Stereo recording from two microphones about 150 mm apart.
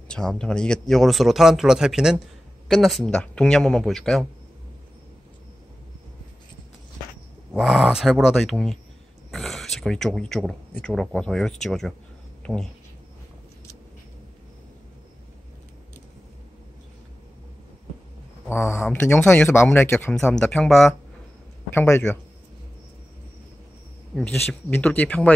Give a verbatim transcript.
자, 아무튼 간에 이게 이것으로 타란툴라 탈피는 끝났습니다. 동리 한 번만 보여줄까요? 와, 살벌하다 이 동리. 크, 잠깐 이쪽, 이쪽으로 이쪽으로 갖고 와서 여기서 찍어줘요. 동리. 와, 아무튼 영상 여기서 마무리할게요. 감사합니다. 평바 평바 해줘요. 민철씨 민돌띠 평바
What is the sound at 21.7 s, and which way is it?
Speech, 15° left (ahead or behind).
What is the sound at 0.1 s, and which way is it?
Speech, 5° left (ahead or behind).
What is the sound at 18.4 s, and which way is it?
Speech, 15° left (ahead or behind).